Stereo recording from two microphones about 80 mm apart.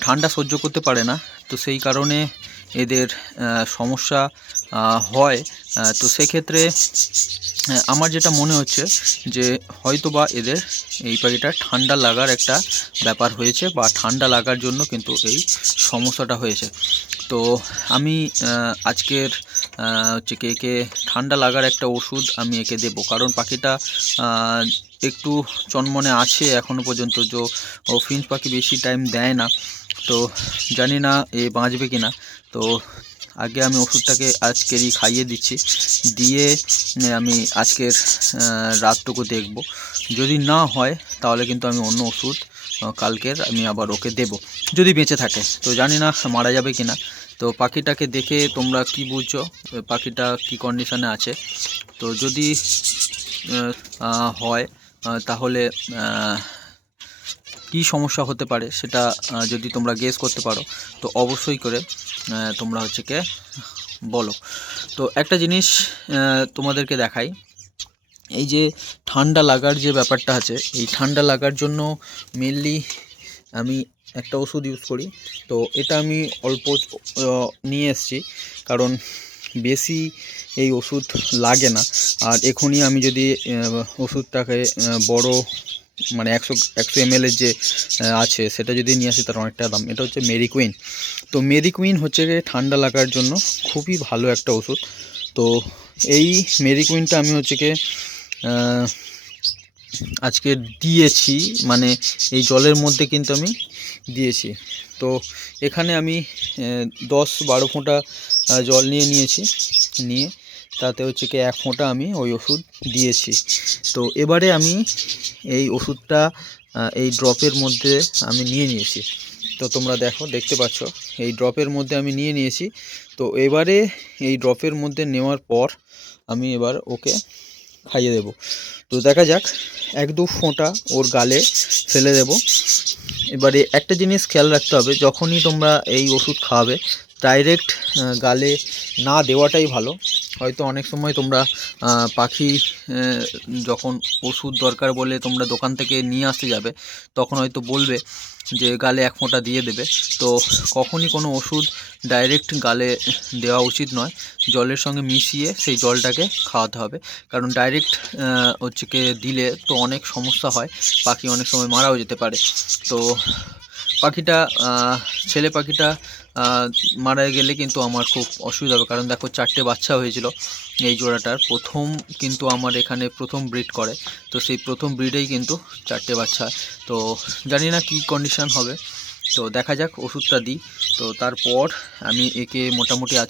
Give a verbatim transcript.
ঠান্ডা সহ্য করতে পারে না, তো সেই কারণে এদের সমস্যা হয়। তো সেক্ষেত্রে আমার যেটা মনে হচ্ছে যে হয়তো বা এদের এই পাখিটা ঠান্ডা লাগার একটা ব্যাপার হয়েছে, বা ঠান্ডা লাগার জন্য কিন্তু এই সমস্যাটা হয়েছে। তো আমি আজকের হচ্ছে কি একে ঠান্ডা লাগার একটা ওষুধ আমি একে দেব, কারণ পাখিটা একটু চনমনে আছে এখনও পর্যন্ত। যে ও ফিঞ্চ পাখি বেশি টাইম দেয় না, তো জানি না এ বাঁচবে কি না। তো আগে আমি ওষুধটাকে আজকেরই খাইয়ে দিচ্ছি, দিয়ে আমি আজকের রাতটুকু দেখব। যদি না হয় তাহলে কিন্তু আমি অন্য ওষুধ কালকের আমি আবার ওকে দেব, যদি বেঁচে থাকে। তো জানি না মারা যাবে কি না। তো পাখিটাকে দেখে তোমরা কি বুঝছো পাখিটা কি কন্ডিশনে আছে। তো যদি হয় তাহলে কি সমস্যা হতে পারে সেটা যদি তোমরা গেস করতে পারো তো অবশ্যই করে তোমরা হচ্ছে কে বলো। তো একটা জিনিস তোমাদেরকে দেখাই, এই যে ঠান্ডা লাগার যে ব্যাপারটা আছে, এই ঠান্ডা লাগার জন্য মেনলি আমি একটা ওষুধ ইউজ করি। তো এটা আমি অল্প নিয়ে এসেছি, কারণ বেশি এই ওষুধ লাগে না। আর এখনই আমি যদি ওষুধটাকে বড় মানে একশো একশো এমএলের যে আছে সেটা যদি নিয়ে আসি তার অনেকটা দাম। এটা হচ্ছে মেরিকুইন। তো মেরিকুইন হচ্ছে ঠান্ডা লাগার জন্য খুবই ভালো একটা ওষুধ। তো এই মেরিকুইনটা আমি হচ্ছে কি আজকে দিয়েছি, মানে এই জলের মধ্যে কিন্তু আমি দিয়েছি। তো এখানে আমি দশ বারো ফোঁটা জল নিয়ে নিয়েছি, নিয়ে তাতে হচ্ছে কি এক ফোঁটা আমি ওই ওষুধ দিয়েছি। তো এবারে আমি এই ওষুধটা এই ড্রপের মধ্যে আমি নিয়ে নিয়েছি। তো তোমরা দেখো, দেখতে পাচ্ছ এই ড্রপের মধ্যে আমি নিয়ে নিয়েছি। তো এবারে এই ড্রপের মধ্যে নেওয়ার পর আমি এবার ওকে খাইয়ে দেব। তো দেখা যাক, এক দু ফোঁটা ওর গালে ফেলে দেব। এবারে একটা জিনিস খেয়াল রাখতে হবে, যখনই তোমরা এই ওষুধ খাওয়াবে ডাইরেক্ট গালে না দেওয়াটাই ভালো। হয়তো অনেক সময় তোমরা পাখি যখন ওষুধ দরকার বলে তোমরা দোকান থেকে নিয়ে আসতে যাবে, তখন হয়তো বলবে যে গালে এক ফোঁটা দিয়ে দেবে। তো কখনই কোনো ওষুধ ডাইরেক্ট গালে দেওয়া উচিত নয়, জলের সঙ্গে মিশিয়ে সেই জলটাকে খাওয়াতে হবে। কারণ ডাইরেক্ট হচ্ছে কি দিলে তো অনেক সমস্যা হয়, পাখি অনেক সময় মারাও যেতে পারে। তো পাখিটা ছেলে পাখিটা মারা গেলে কিন্তু আমার খুব অসুবিধা হবে, কারণ দেখো চারটে বাচ্চা হয়েছিল এই জোড়াটার। প্রথম কিন্তু আমার এখানে প্রথম ব্রিড করে, তো সেই প্রথম ব্রিডেই কিন্তু চারটে বাচ্চা। তো জানি না কি কন্ডিশন হবে, তো দেখা যাক ওষুধটা দিই। তো তারপর আমি একে মোটামুটি আজ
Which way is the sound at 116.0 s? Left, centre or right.
Left.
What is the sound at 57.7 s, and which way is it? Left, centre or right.
Speech, left.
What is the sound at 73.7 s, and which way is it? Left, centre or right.
Speech, left.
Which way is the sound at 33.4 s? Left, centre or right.
Left.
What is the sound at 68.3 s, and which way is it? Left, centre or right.
Speech, left.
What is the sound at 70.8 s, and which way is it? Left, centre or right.
Speech, centre.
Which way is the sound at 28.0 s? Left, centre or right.
Centre.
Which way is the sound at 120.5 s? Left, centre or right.
Centre.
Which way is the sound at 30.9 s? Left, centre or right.
Left.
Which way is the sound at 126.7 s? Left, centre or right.
Left.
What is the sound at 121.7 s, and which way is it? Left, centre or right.
Speech, centre.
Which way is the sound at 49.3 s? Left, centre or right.
Centre.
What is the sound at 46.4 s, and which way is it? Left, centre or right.
Speech, left.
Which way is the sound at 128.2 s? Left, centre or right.
Left.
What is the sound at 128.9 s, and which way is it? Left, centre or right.
Speech, left.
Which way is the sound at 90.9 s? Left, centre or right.
Centre.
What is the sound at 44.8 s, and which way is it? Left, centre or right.
Speech, left.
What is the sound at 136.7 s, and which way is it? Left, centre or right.
Speech, centre.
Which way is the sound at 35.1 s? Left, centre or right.
Left.